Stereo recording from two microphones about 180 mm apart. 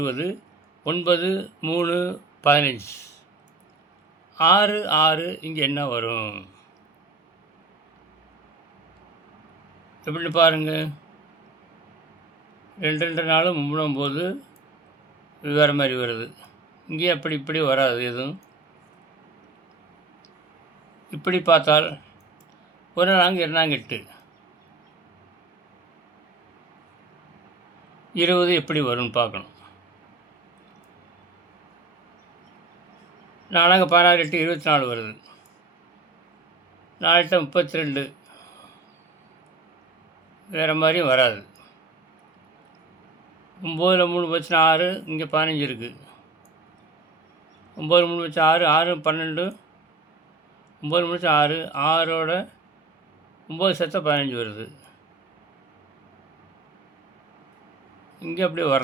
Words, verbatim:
இருபது, ஒன்பது மூணு பதினஞ்சு, ஆறு ஆறு இங்கே என்ன வரும் எப்படின்னு பாருங்கள். ரெண்டு ரெண்டு நாளும் மும்முடும்போது வேறு மாதிரி வருது. இங்கே அப்படி இப்படி வராது எதுவும். இப்படி பார்த்தால் ஒரு நாங்கள் இருந்தாங்க எட்டு, இருபது எப்படி வரும்னு பார்க்கணும். நாலாங்க பதினாறு எட்டு இருபத்தி நாலு வருது. நாலு எட்டு முப்பத்தி ரெண்டு, வேறு மாதிரியும் வராது. ஒம்பதில் மூணு வச்சு ஆறு, இங்கே பதினஞ்சு இருக்குது. ஒம்பது மூணு வச்சு ஆறு, ஆறு பன்னெண்டு, ஒம்பது மூணு வச்சு ஆறு, ஆறோட ஒம்பது சத்த பதினஞ்சு வருது. இங்கே அப்படியே வர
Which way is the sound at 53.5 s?
15° left (ahead or behind).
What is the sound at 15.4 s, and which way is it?
Speech, 15° left (ahead or behind).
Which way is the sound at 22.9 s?
15° left (ahead or behind).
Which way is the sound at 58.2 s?
15° left (ahead or behind).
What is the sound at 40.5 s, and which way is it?
Speech, 15° left (ahead or behind).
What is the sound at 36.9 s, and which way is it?
A man's voice, 20° left (ahead or behind).